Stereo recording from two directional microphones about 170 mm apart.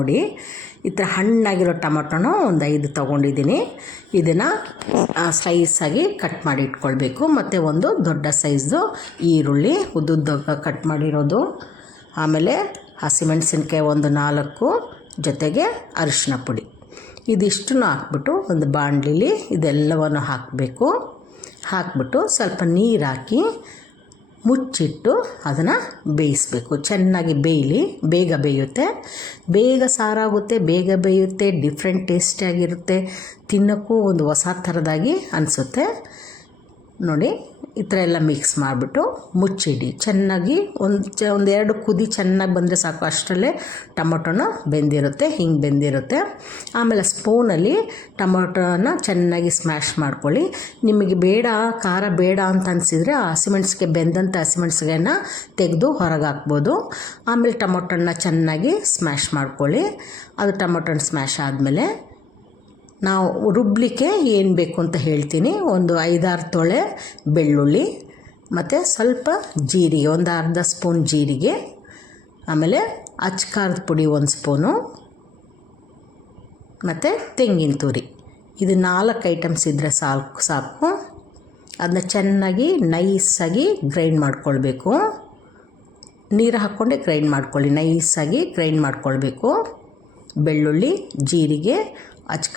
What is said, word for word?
ನೋಡಿ ಈ ಥರ ಹಣ್ಣಾಗಿರೋ ಟೊಮೊಟೊನ ಒಂದು ಐದು ತೊಗೊಂಡಿದ್ದೀನಿ. ಇದನ್ನು ಸ್ಲೈಸಾಗಿ ಕಟ್ ಮಾಡಿ ಇಟ್ಕೊಳ್ಬೇಕು. ಮತ್ತು ಒಂದು ದೊಡ್ಡ ಸೈಜ್ದು ಈರುಳ್ಳಿ ಉದ್ದುದ್ದಾಗ ಕಟ್ ಮಾಡಿರೋದು, ಆಮೇಲೆ ಹಸಿಮೆಣಸಿನ್ಕಾಯಿ ಒಂದು ನಾಲ್ಕು, ಜೊತೆಗೆ ಅರಿಶಿನ ಪುಡಿ. ಇದಿಷ್ಟನ್ನು ಹಾಕ್ಬಿಟ್ಟು ಒಂದು ಬಾಣಲಿಲಿ ಇದೆಲ್ಲವನ್ನು ಹಾಕಬೇಕು. ಹಾಕ್ಬಿಟ್ಟು ಸ್ವಲ್ಪ ನೀರು ಹಾಕಿ ಮುಚ್ಚಿಟ್ಟು ಅದನ್ನು ಬೇಯಿಸಬೇಕು. ಚೆನ್ನಾಗಿ ಬೇಯಲಿ, ಬೇಗ ಬೇಯುತ್ತೆ, ಬೇಗ ಸಾರಾಗುತ್ತೆ, ಬೇಗ ಬೇಯುತ್ತೆ, ಡಿಫ್ರೆಂಟ್ ಟೇಸ್ಟಿಯಾಗಿರುತ್ತೆ, ತಿನ್ನೋಕ್ಕೂ ಒಂದು ಹೊಸ ಥರದಾಗಿ ಅನಿಸುತ್ತೆ. ನೋಡಿ ಈ ಥರ ಎಲ್ಲ ಮಿಕ್ಸ್ ಮಾಡಿಬಿಟ್ಟು ಮುಚ್ಚಿಡಿ. ಚೆನ್ನಾಗಿ ಒಂದು ಚ ಒಂದೆರಡು ಕುದಿ ಚೆನ್ನಾಗಿ ಬಂದರೆ ಸಾಕು, ಅಷ್ಟರಲ್ಲೇ ಟೊಮೊಟೊನ ಬೆಂದಿರುತ್ತೆ, ಹಿಂಗೆ ಬೆಂದಿರುತ್ತೆ. ಆಮೇಲೆ ಸ್ಪೂನಲ್ಲಿ ಟೊಮೊಟೊನ ಚೆನ್ನಾಗಿ ಸ್ಮ್ಯಾಶ್ ಮಾಡ್ಕೊಳ್ಳಿ. ನಿಮಗೆ ಬೇಡ ಖಾರ ಬೇಡ ಅಂತ ಅನಿಸಿದರೆ ಆ ಹಸಿಮೆಣ್ಸಿಗೆ ಬೆಂದಂಥ ಹಸಿಮೆಣ್ಸಿಗೆನ ತೆಗೆದು ಹೊರಗೆ ಹಾಕ್ಬೋದು. ಆಮೇಲೆ ಟೊಮೊಟೊನ ಚೆನ್ನಾಗಿ ಸ್ಮ್ಯಾಶ್ ಮಾಡ್ಕೊಳ್ಳಿ. ಅದು ಟೊಮೊಟೊನ ಸ್ಮ್ಯಾಶ್ ಆದಮೇಲೆ ನಾವು ರುಬ್ಲಿಕ್ಕೆ ಏನು ಬೇಕು ಅಂತ ಹೇಳ್ತೀನಿ. ಒಂದು ಐದಾರು ತೊಳೆ ಬೆಳ್ಳುಳ್ಳಿ, ಮತ್ತು ಸ್ವಲ್ಪ ಜೀರಿಗೆ, ಒಂದು ಅರ್ಧ ಸ್ಪೂನ್ ಜೀರಿಗೆ, ಆಮೇಲೆ ಅಚ್ಕಾರದ ಪುಡಿ ಒಂದು ಸ್ಪೂನು, ಮತ್ತು ತೆಂಗಿನ ತುರಿ. ಇದು ನಾಲ್ಕು ಐಟಮ್ಸ್ ಇದ್ದರೆ ಸಾಕು ಸಾಕು ಅದನ್ನ ಚೆನ್ನಾಗಿ ನೈಸಾಗಿ ಗ್ರೈಂಡ್ ಮಾಡ್ಕೊಳ್ಬೇಕು. ನೀರು ಹಾಕ್ಕೊಂಡೆ ಗ್ರೈಂಡ್ ಮಾಡ್ಕೊಳ್ಳಿ, ನೈಸಾಗಿ ಗ್ರೈಂಡ್ ಮಾಡ್ಕೊಳ್ಬೇಕು. ಬೆಳ್ಳುಳ್ಳಿ, ಜೀರಿಗೆ, ಅಚ್ಕ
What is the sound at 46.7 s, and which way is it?
A woman's voice, 20° left (ahead or behind).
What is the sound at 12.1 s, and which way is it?
A woman's voice, 15° left (ahead or behind).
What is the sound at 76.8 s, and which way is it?
A woman's voice, 20° left (ahead or behind).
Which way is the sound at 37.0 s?
20° left (ahead or behind).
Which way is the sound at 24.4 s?
20° left (ahead or behind).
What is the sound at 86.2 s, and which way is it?
A woman's voice, 20° left (ahead or behind).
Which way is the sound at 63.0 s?
20° left (ahead or behind).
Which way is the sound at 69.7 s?
20° left (ahead or behind).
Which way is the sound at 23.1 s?
20° left (ahead or behind).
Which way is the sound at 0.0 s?
15° left (ahead or behind).